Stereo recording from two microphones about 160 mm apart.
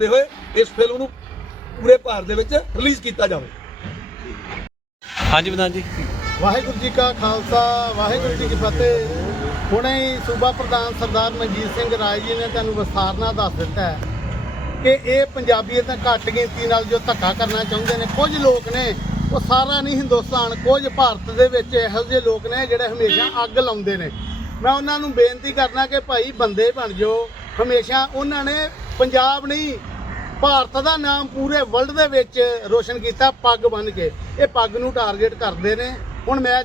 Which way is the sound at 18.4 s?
25° left (ahead or behind).